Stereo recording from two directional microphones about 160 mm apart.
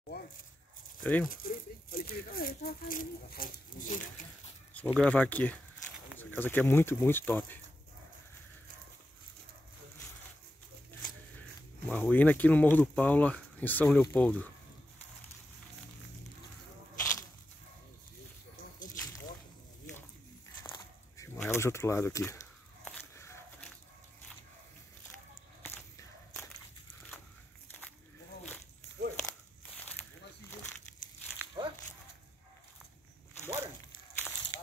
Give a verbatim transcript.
Terima. Só vou gravar aqui. Essa casa aqui é muito, muito top. Uma ruína aqui no Morro do Paula, em São Leopoldo. Vou filmar ela de outro lado aqui.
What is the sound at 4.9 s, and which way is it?
Speech, 5° left (ahead or behind).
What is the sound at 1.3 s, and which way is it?
Speech, 60° left (ahead or behind).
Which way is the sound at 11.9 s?
10° left (ahead or behind).